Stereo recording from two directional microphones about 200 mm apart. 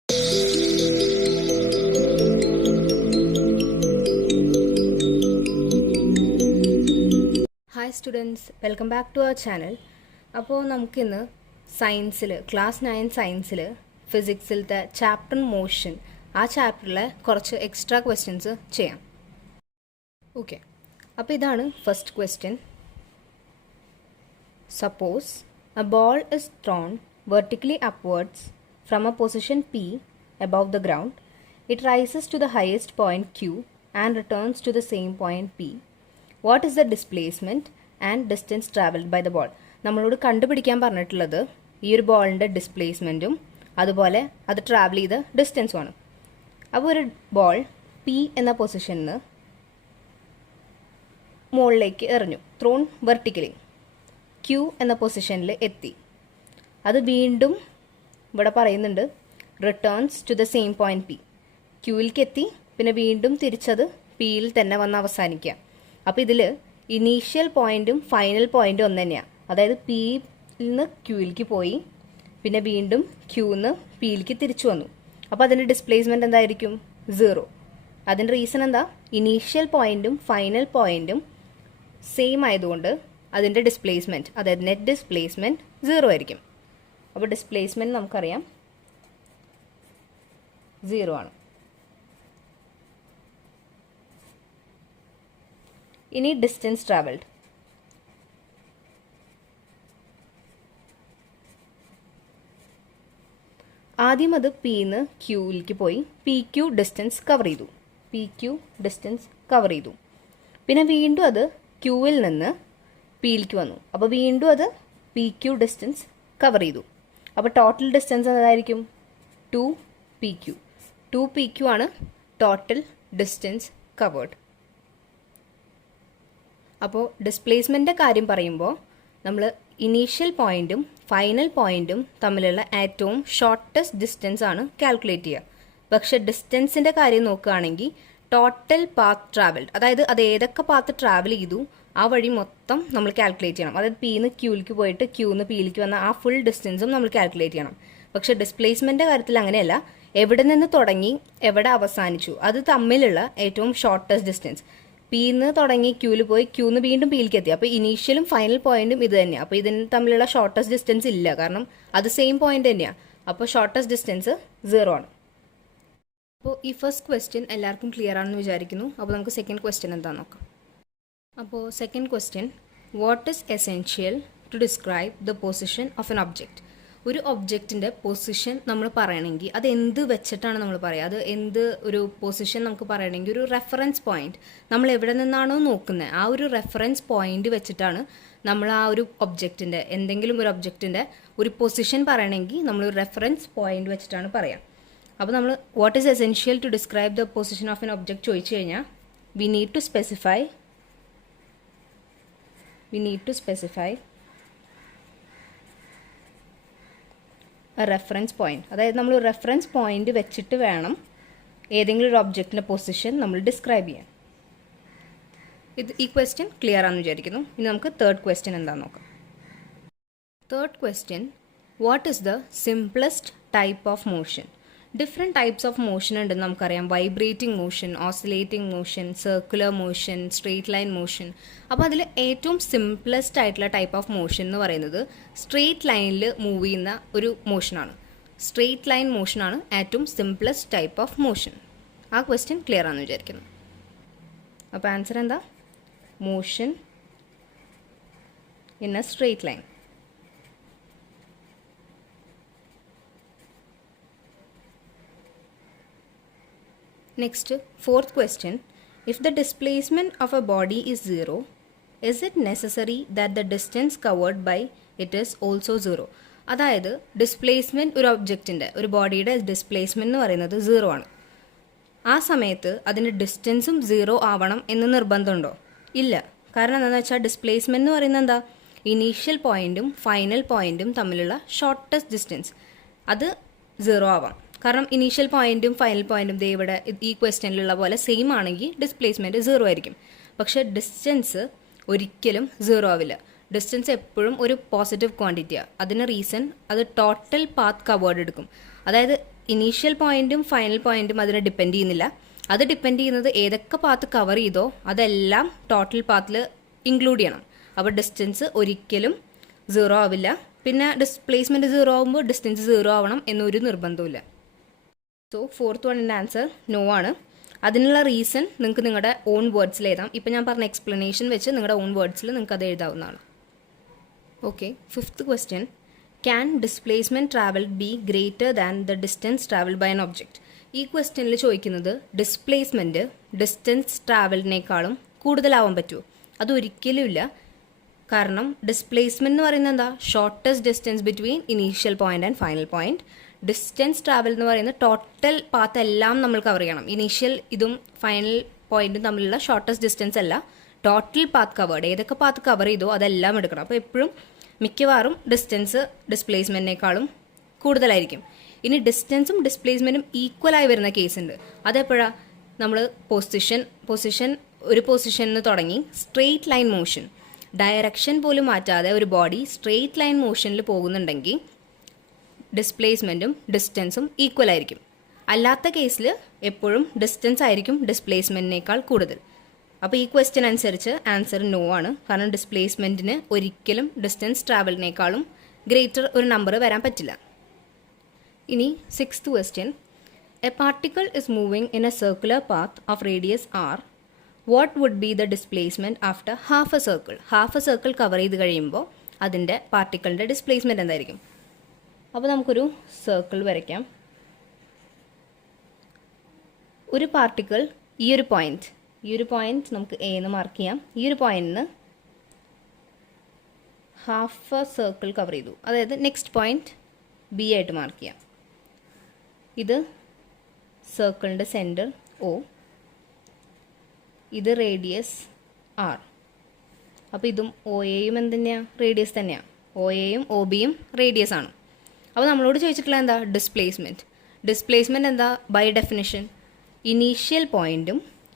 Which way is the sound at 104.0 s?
40° left (ahead or behind).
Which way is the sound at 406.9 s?
40° left (ahead or behind).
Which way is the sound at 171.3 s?
50° left (ahead or behind).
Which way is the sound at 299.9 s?
50° left (ahead or behind).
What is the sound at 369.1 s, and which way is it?
A woman's voice, 55° left (ahead or behind).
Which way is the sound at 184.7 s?
55° left (ahead or behind).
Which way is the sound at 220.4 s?
50° left (ahead or behind).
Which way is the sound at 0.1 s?
Centre (ahead or behind).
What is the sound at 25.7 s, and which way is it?
A woman's voice, 45° left (ahead or behind).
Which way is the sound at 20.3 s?
50° left (ahead or behind).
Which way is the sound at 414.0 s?
40° left (ahead or behind).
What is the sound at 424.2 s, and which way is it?
Speech, 40° left (ahead or behind).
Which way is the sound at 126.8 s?
50° left (ahead or behind).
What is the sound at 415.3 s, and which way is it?
A woman's voice, 45° left (ahead or behind).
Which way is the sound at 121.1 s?
40° left (ahead or behind).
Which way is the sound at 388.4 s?
45° left (ahead or behind).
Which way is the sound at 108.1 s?
30° left (ahead or behind).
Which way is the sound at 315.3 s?
50° left (ahead or behind).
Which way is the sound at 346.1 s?
55° left (ahead or behind).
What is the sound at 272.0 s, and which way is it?
A woman's voice, 55° left (ahead or behind).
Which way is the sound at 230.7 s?
50° left (ahead or behind).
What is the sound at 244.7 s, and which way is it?
A woman's voice, 50° left (ahead or behind).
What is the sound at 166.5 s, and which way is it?
Speech, 45° left (ahead or behind).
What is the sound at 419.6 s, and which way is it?
A woman's voice, 40° left (ahead or behind).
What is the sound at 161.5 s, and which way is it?
Speech, 45° left (ahead or behind).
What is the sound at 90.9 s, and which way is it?
Speech, 30° left (ahead or behind).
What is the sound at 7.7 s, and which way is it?
Speech, 50° left (ahead or behind).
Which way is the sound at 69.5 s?
35° left (ahead or behind).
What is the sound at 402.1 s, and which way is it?
Speech, 25° left (ahead or behind).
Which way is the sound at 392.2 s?
45° left (ahead or behind).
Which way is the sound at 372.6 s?
55° left (ahead or behind).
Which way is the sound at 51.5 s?
35° left (ahead or behind).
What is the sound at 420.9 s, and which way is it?
A woman's voice, 40° left (ahead or behind).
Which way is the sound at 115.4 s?
35° left (ahead or behind).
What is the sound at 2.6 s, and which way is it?
Music, centre (ahead or behind).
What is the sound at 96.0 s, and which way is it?
A woman's voice, 35° left (ahead or behind).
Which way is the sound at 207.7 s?
40° left (ahead or behind).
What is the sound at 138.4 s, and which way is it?
Speech, 50° left (ahead or behind).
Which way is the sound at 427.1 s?
40° left (ahead or behind).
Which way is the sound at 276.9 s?
55° left (ahead or behind).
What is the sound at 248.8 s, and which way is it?
A woman's voice, 40° left (ahead or behind).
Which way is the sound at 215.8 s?
50° left (ahead or behind).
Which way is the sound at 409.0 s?
30° left (ahead or behind).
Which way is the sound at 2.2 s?
10° left (ahead or behind).